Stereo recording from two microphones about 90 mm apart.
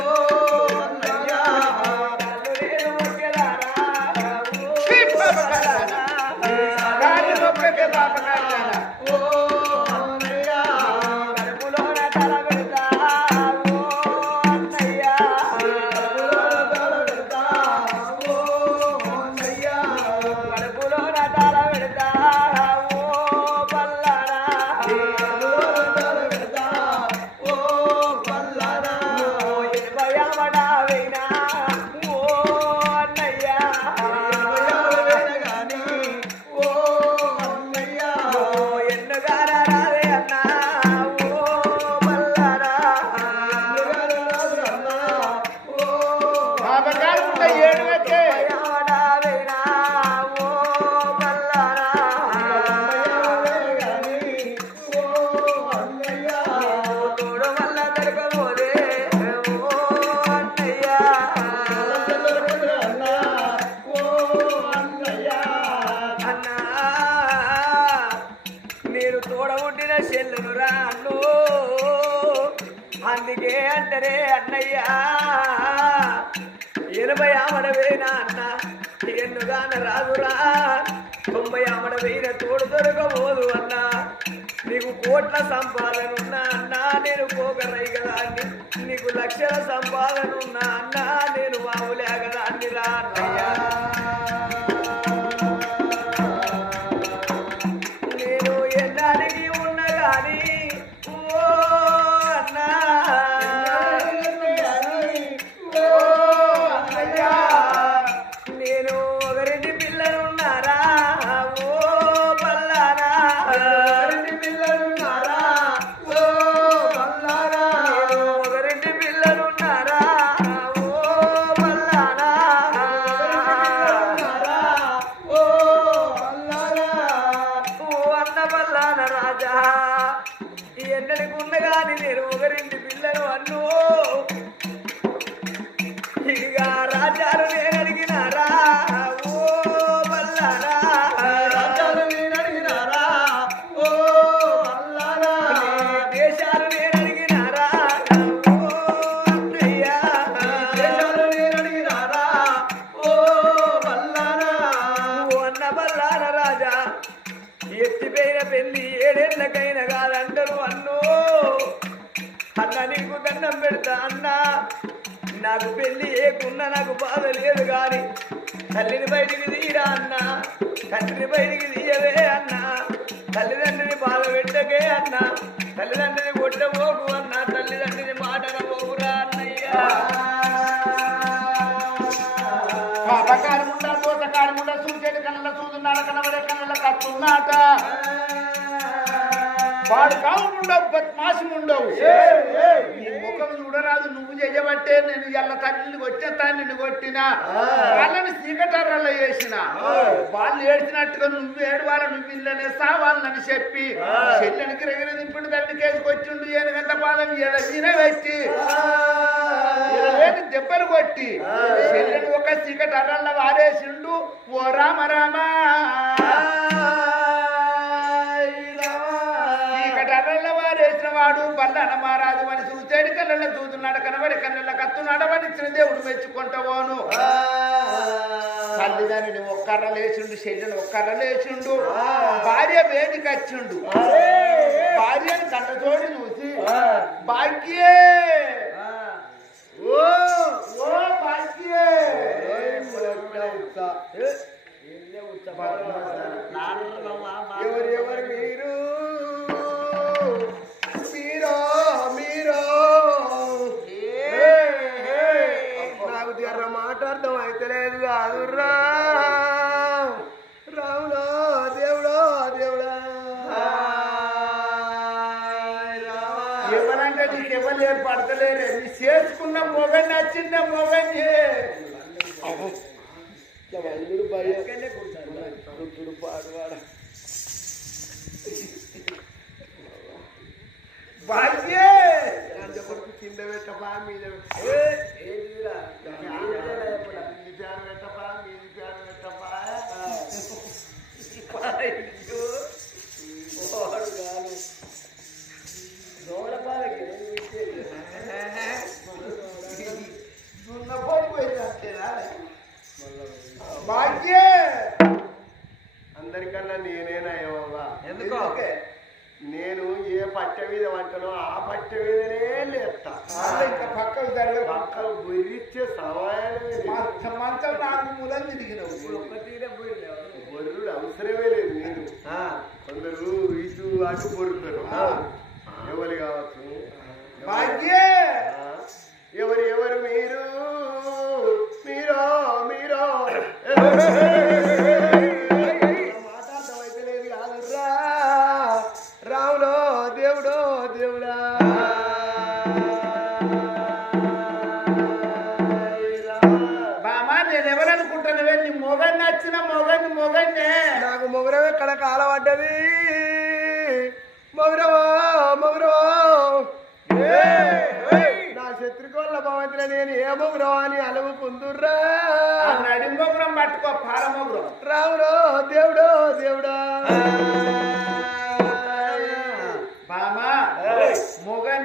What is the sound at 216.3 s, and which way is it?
Music, 10° right (ahead or behind).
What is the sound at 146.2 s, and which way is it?
Music, 20° right (ahead or behind).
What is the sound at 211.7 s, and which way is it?
A man's voice, 10° left (ahead or behind).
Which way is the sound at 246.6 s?
5° left (ahead or behind).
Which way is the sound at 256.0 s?
15° right (ahead or behind).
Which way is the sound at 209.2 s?
15° right (ahead or behind).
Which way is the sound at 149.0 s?
Centre (ahead or behind).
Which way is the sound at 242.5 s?
10° left (ahead or behind).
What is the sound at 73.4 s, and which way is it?
Music, 25° right (ahead or behind).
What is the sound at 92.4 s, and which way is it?
Music, 5° right (ahead or behind).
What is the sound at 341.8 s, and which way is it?
Tabla, 10° right (ahead or behind).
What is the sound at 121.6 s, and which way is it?
Tabla, 25° right (ahead or behind).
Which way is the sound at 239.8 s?
15° left (ahead or behind).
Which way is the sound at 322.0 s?
5° left (ahead or behind).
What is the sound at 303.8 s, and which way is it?
A man's voice, 35° left (ahead or behind).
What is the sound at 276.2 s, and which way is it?
A man's voice, 20° left (ahead or behind).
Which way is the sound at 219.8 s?
Centre (ahead or behind).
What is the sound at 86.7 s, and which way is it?
Music, 25° right (ahead or behind).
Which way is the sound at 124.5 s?
5° left (ahead or behind).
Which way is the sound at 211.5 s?
15° right (ahead or behind).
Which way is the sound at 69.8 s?
30° right (ahead or behind).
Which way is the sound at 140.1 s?
25° right (ahead or behind).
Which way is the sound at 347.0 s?
15° left (ahead or behind).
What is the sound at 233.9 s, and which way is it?
Speech, centre (ahead or behind).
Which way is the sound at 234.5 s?
Centre (ahead or behind).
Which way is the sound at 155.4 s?
25° right (ahead or behind).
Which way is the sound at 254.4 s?
10° right (ahead or behind).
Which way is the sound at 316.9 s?
35° left (ahead or behind).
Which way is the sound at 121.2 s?
25° right (ahead or behind).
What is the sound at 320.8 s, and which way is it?
A man's voice, 20° left (ahead or behind).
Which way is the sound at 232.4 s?
5° left (ahead or behind).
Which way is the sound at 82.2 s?
Centre (ahead or behind).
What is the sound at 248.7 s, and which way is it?
Singing, 15° left (ahead or behind).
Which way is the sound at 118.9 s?
20° right (ahead or behind).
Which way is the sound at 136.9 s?
25° right (ahead or behind).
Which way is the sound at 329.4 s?
15° left (ahead or behind).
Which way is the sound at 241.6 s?
30° left (ahead or behind).